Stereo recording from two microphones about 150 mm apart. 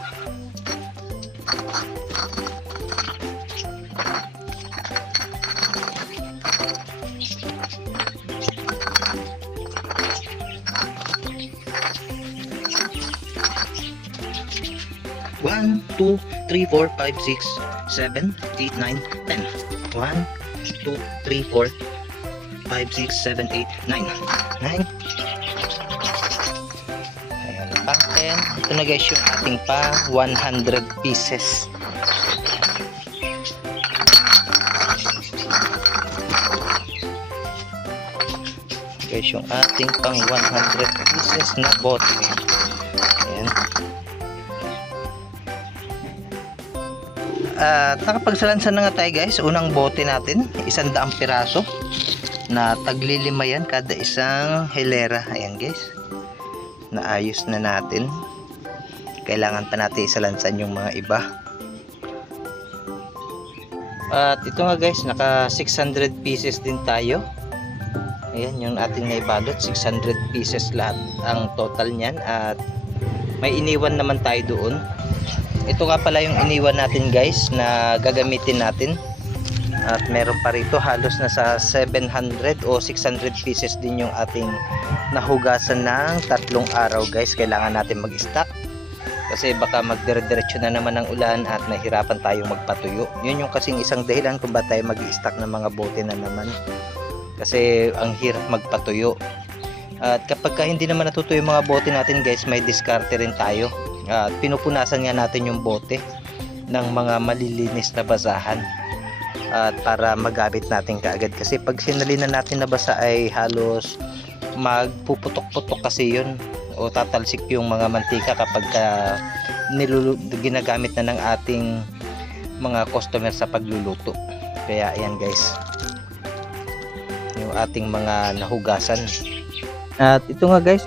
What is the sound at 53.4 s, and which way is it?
Speech, 5° right (ahead or behind).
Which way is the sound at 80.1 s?
5° right (ahead or behind).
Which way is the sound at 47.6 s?
10° right (ahead or behind).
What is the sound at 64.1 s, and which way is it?
Speech, 5° left (ahead or behind).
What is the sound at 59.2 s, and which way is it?
Speech, 10° right (ahead or behind).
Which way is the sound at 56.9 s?
5° right (ahead or behind).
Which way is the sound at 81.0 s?
20° right (ahead or behind).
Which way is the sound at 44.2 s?
Centre (ahead or behind).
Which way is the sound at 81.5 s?
10° right (ahead or behind).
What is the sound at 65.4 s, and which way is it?
Speech, 5° left (ahead or behind).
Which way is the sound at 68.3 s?
10° left (ahead or behind).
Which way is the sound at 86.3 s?
10° left (ahead or behind).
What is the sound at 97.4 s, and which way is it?
Speech, 10° right (ahead or behind).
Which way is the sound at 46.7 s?
Centre (ahead or behind).